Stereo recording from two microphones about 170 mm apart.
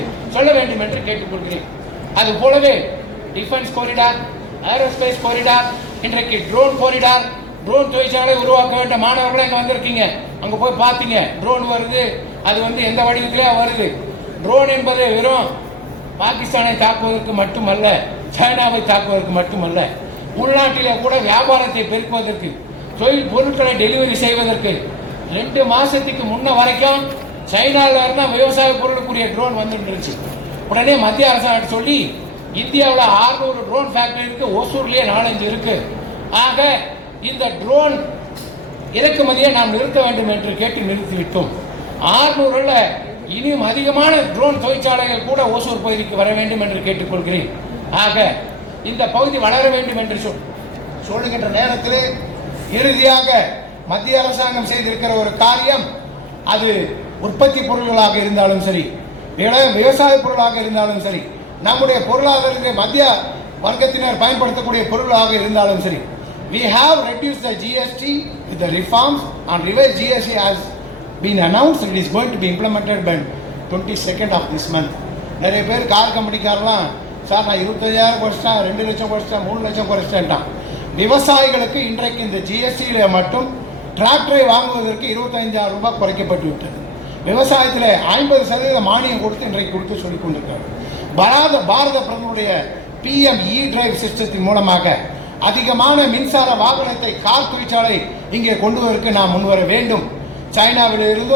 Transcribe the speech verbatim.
சொல்ல வேண்டும் என்று கேட்டுக்கொள்கிறேன். அது போலவே டிஃபென்ஸ் காரிடார், ஏரோஸ்பேஸ் காரிடார், இன்றைக்கு ட்ரோன் காரிடார், ட்ரோன் தொழிற்சாலை உருவாக்க வேண்டிய மாணவர்களும் இங்கே வந்திருக்கீங்க. அங்கே போய் பார்த்தீங்க, ட்ரோன் வருது, அது வந்து எந்த வடிவத்திலே வருது. ட்ரோன் என்பது வெறும் பாகிஸ்தானை தாக்குவதற்கு மட்டுமல்ல, சைனாவை தாக்குவதற்கு மட்டுமல்ல, உள்நாட்டிலே கூட வியாபாரத்தை பெருக்குவதற்கு, தொழில் பொருட்களை டெலிவரி செய்வதற்கு. ரெண்டு மாசத்துக்கு முன்ன வரைக்கும் சைனாவில் இருந்தால் விவசாய பொருளுக்குரிய ட்ரோன் வந்துட்டு இருந்துச்சு. உடனே மத்திய அரசாங்கம் சொல்லி இந்தியாவில் ஆறுநூறு ட்ரோன் ஃபேக்டரி இருக்கு, ஓசூர்லேயே நாலஞ்சு இருக்கு. ஆக இந்த ட்ரோன் இறக்குமதியை நாம் நிறுத்த வேண்டும் என்று கேட்டு நிறுத்திவிட்டோம். ஆறுநூறுல இனியும் அதிகமான ட்ரோன் தொழிற்சாலைகள் கூட ஓசூர் பகுதிக்கு வர வேண்டும் என்று கேட்டுக்கொள்கிறேன். ஆக இந்த பகுதி வளர வேண்டும் என்று சொல் சொல்லுகின்ற நேரத்தில் இறுதியாக மத்திய அரசாங்கம் செய்திருக்கிற ஒரு காரியம், அது உற்பத்தி பொருள்களாக இருந்தாலும் சரி, விவசாய பொருளாக இருந்தாலும் சரி, நம்முடைய பொருளாதாரத்தை மத்திய வர்க்கத்தினர் பயன்படுத்தக்கூடிய பொருளாக இருந்தாலும் சரி, we have reduced the G S T with the reforms and revised G S T has been announced. It is going to be implemented by twenty-second of this month. நிறைய பேர் கார் கம்பெனிக்காரெல்லாம் சார் நான் இருபத்தஞ்சாயிரம் குறைச்சிட்டேன், ரெண்டு லட்சம் குறைச்சிட்டேன், மூணு லட்சம் குறைச்சிட்டேன்ட்டான். விவசாயிகளுக்கு இன்றைக்கு இந்த ஜிஎஸ்டியில் மட்டும் டிராக்டரை வாங்குவதற்கு இருபத்தைந்தாயிரம் ரூபாய் குறைக்கப்பட்டு விட்டது. விவசாயத்தில் ஐம்பது சதவீத மானியம் கொடுத்து இன்றைக்கு கொடுத்து சொல்லிக் கொண்டிருக்கிறார். பாரத பாரத பிரதமருடைய பிஎம் இ டிரைவ் சிஸ்டத்தின் மூலமாக அதிகமான மின்சார வாகனத்தை கார் தொழிற்சாலை இங்கே கொண்டு வருவதற்கு நாம் முன்வர வேண்டும். சைனாவில் இருந்து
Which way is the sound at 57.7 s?
40° right (ahead or behind).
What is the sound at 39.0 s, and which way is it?
A man's voice, 45° right (ahead or behind).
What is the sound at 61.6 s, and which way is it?
A man's voice, 40° right (ahead or behind).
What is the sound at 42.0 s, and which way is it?
A man's voice, 45° right (ahead or behind).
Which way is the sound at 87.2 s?
40° right (ahead or behind).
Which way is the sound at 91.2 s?
40° right (ahead or behind).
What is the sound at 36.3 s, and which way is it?
A man's voice, 45° right (ahead or behind).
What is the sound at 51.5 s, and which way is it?
A man's voice, 40° right (ahead or behind).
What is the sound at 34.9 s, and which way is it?
A woman's voice, 40° right (ahead or behind).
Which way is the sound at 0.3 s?
40° right (ahead or behind).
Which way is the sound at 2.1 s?
40° right (ahead or behind).